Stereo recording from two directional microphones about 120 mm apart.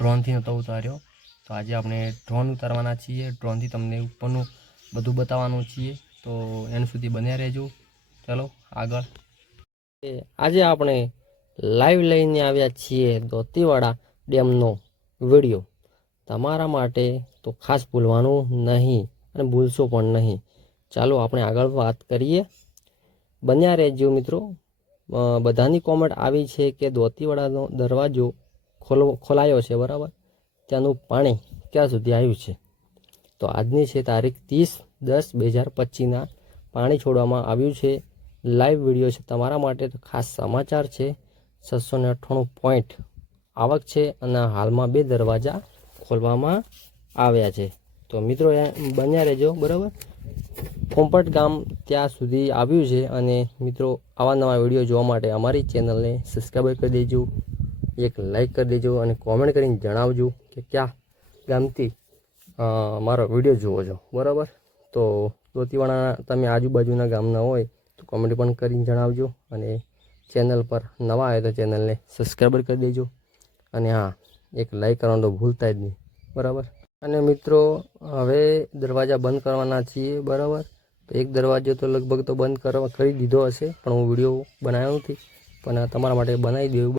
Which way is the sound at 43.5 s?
40° left (ahead or behind).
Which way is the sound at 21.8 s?
45° left (ahead or behind).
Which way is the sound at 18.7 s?
45° left (ahead or behind).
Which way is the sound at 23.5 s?
45° left (ahead or behind).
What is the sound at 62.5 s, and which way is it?
Speech, centre (ahead or behind).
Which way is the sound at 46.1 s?
80° left.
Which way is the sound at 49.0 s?
55° left (ahead or behind).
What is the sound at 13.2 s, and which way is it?
Speech, 35° left (ahead or behind).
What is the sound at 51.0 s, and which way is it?
A man's voice, 40° left (ahead or behind).